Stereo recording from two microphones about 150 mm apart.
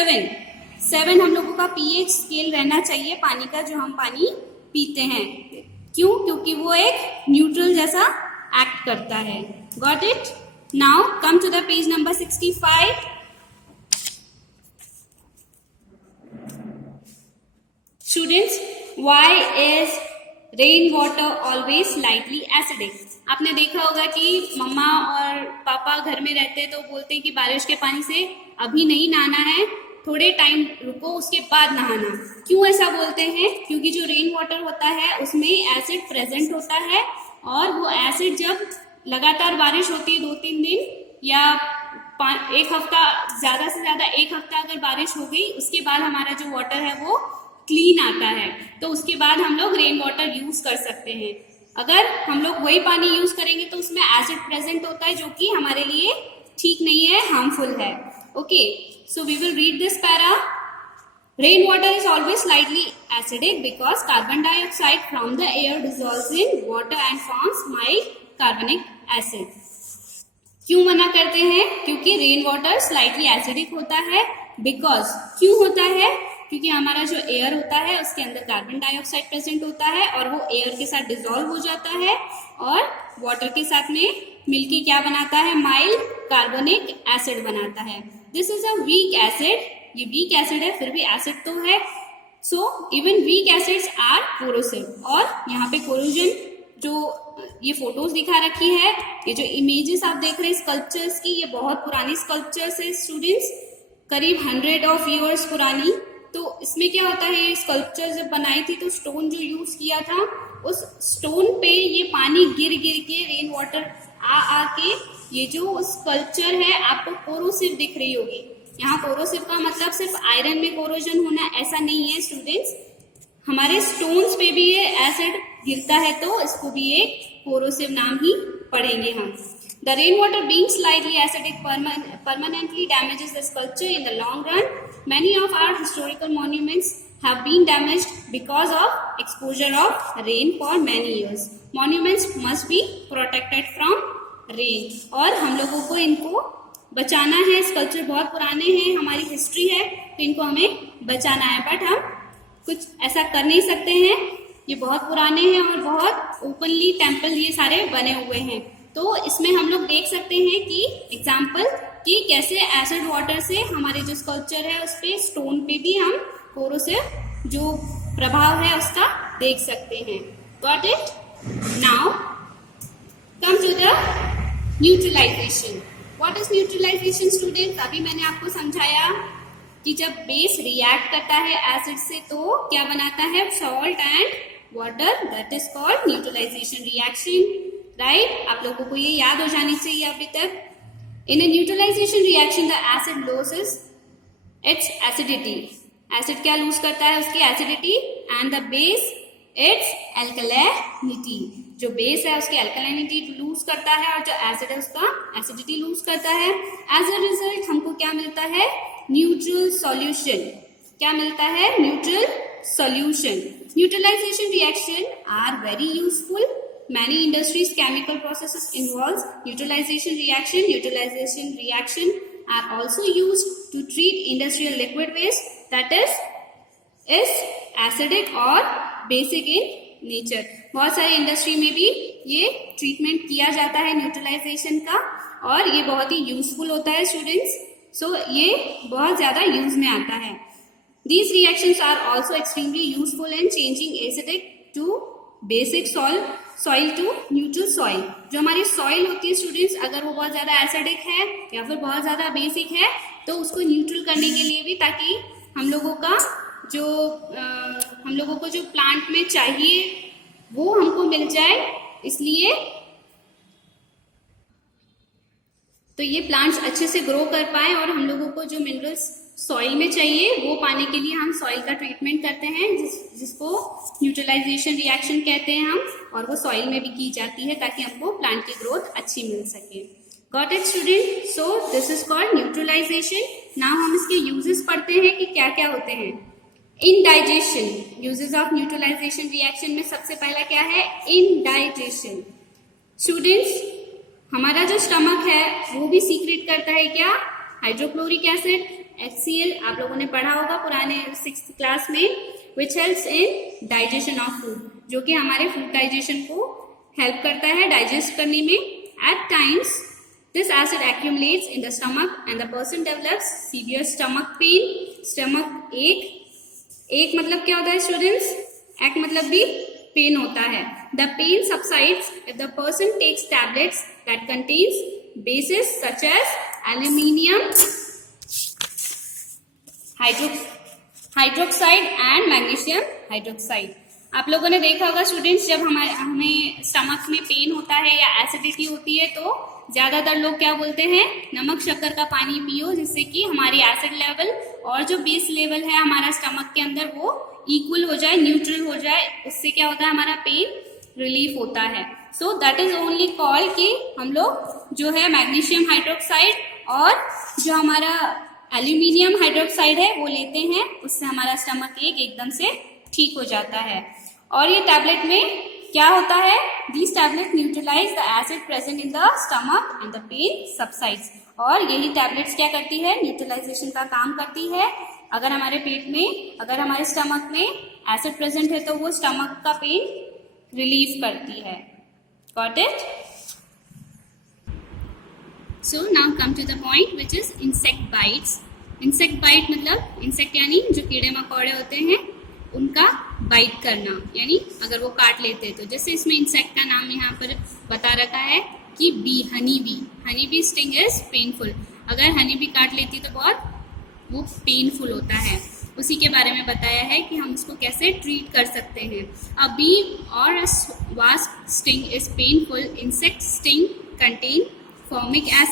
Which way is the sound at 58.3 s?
55° left (ahead or behind).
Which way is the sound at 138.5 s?
50° left (ahead or behind).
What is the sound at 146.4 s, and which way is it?
A woman's voice, 30° left (ahead or behind).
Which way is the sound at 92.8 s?
50° left (ahead or behind).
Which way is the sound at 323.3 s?
60° left (ahead or behind).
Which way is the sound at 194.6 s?
55° left (ahead or behind).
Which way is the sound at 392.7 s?
90° left.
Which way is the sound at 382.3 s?
40° left (ahead or behind).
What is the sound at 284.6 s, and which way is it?
A woman's voice, 60° left (ahead or behind).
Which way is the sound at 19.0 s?
55° left (ahead or behind).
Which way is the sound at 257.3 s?
45° left (ahead or behind).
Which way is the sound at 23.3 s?
50° left (ahead or behind).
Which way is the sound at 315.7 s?
60° left (ahead or behind).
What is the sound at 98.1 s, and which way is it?
A woman's voice, 45° left (ahead or behind).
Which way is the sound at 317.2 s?
55° left (ahead or behind).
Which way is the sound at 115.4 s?
50° left (ahead or behind).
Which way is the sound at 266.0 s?
55° left (ahead or behind).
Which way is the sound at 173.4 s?
55° left (ahead or behind).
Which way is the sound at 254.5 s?
55° left (ahead or behind).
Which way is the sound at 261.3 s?
55° left (ahead or behind).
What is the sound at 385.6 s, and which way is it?
A woman's voice, 90° left.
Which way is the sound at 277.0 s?
55° left (ahead or behind).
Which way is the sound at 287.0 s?
55° left (ahead or behind).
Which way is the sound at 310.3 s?
60° left (ahead or behind).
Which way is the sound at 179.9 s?
60° left (ahead or behind).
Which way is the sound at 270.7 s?
55° left (ahead or behind).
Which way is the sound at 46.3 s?
45° left (ahead or behind).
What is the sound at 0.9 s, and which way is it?
A woman's voice, 45° left (ahead or behind).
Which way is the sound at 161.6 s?
50° left (ahead or behind).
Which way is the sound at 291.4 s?
60° left (ahead or behind).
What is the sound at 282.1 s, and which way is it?
A woman's voice, 60° left (ahead or behind).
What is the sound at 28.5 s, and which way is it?
A woman's voice, 45° left (ahead or behind).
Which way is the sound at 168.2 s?
50° left (ahead or behind).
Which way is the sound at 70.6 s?
50° left (ahead or behind).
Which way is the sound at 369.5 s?
40° left (ahead or behind).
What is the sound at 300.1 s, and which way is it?
A woman's voice, 55° left (ahead or behind).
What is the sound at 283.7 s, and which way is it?
A woman's voice, 15° left (ahead or behind).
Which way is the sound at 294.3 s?
55° left (ahead or behind).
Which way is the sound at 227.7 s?
60° left (ahead or behind).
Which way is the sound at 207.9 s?
60° left (ahead or behind).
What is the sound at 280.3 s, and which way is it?
A woman's voice, 55° left (ahead or behind).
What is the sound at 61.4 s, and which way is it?
A woman's voice, 50° left (ahead or behind).